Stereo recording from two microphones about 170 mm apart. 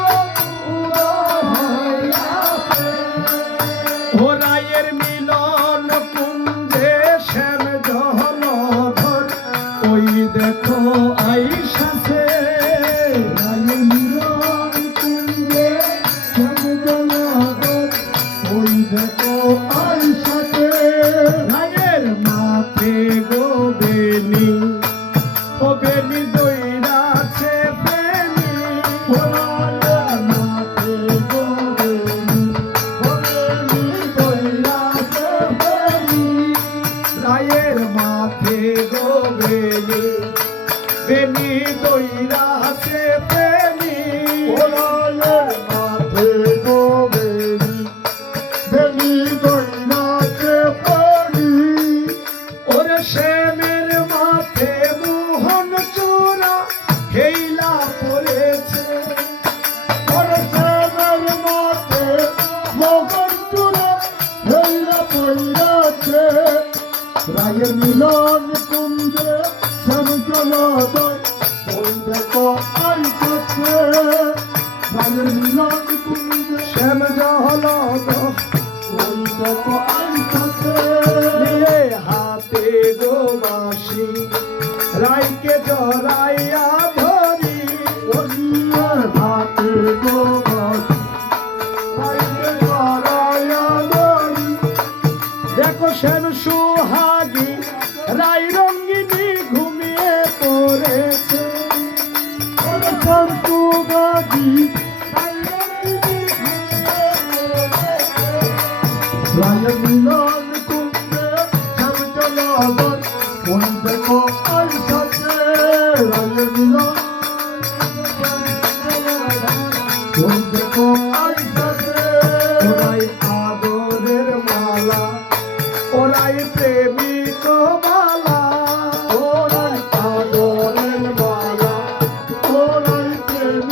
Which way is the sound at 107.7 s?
10° left (ahead or behind).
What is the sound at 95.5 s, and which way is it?
Music, 40° left (ahead or behind).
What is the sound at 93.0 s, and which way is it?
Music, 20° left (ahead or behind).